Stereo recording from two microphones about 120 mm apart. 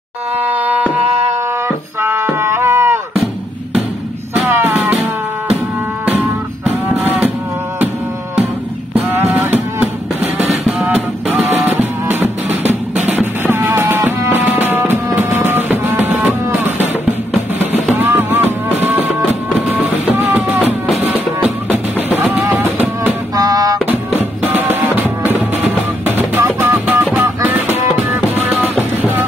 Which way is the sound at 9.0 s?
15° right (ahead or behind).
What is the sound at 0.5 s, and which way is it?
Music, 15° right (ahead or behind).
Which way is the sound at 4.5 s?
20° right (ahead or behind).